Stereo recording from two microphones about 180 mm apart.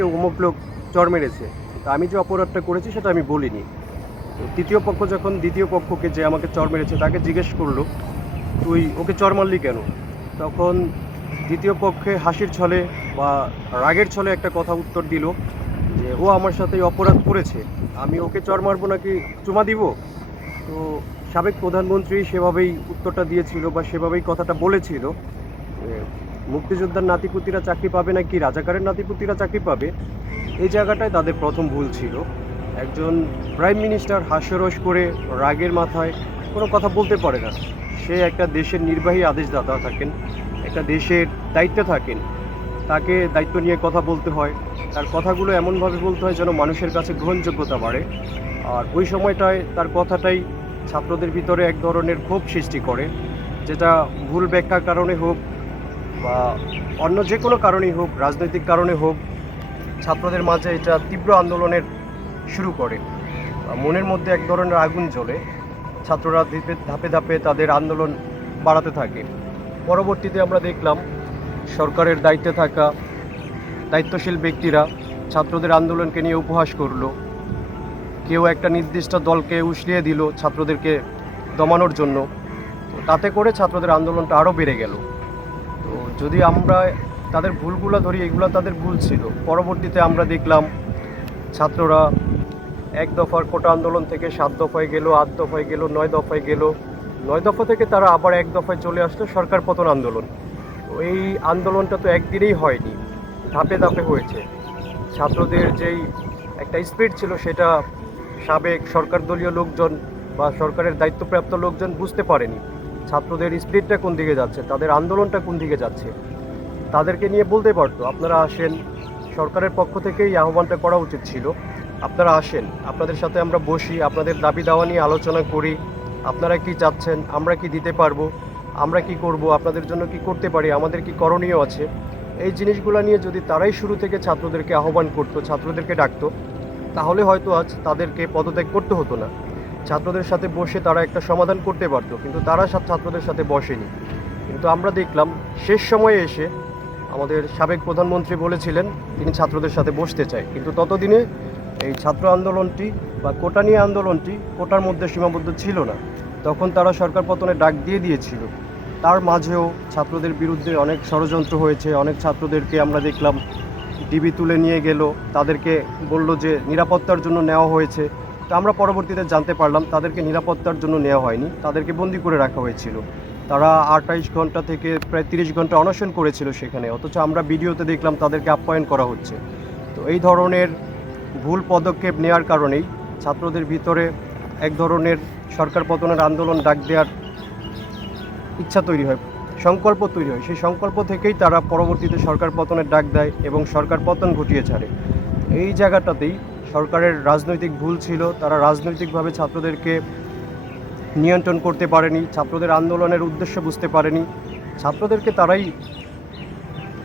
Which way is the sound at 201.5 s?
10° right (ahead or behind).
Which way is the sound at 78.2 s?
5° right (ahead or behind).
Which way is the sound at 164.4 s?
10° right (ahead or behind).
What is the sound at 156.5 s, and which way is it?
Speech, 10° right (ahead or behind).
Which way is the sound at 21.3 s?
15° right (ahead or behind).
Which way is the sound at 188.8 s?
10° right (ahead or behind).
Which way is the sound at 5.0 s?
10° right (ahead or behind).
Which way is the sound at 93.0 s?
5° left (ahead or behind).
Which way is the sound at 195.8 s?
10° right (ahead or behind).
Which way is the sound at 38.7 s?
10° right (ahead or behind).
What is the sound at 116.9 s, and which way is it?
A man's voice, 10° right (ahead or behind).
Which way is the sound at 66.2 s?
5° left (ahead or behind).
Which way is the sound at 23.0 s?
15° right (ahead or behind).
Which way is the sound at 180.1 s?
5° right (ahead or behind).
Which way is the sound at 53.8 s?
10° right (ahead or behind).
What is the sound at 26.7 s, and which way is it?
Speech, 15° right (ahead or behind).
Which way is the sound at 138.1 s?
5° right (ahead or behind).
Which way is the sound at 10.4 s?
15° right (ahead or behind).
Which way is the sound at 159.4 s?
15° right (ahead or behind).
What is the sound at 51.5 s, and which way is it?
Speech, 10° right (ahead or behind).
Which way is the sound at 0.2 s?
15° right (ahead or behind).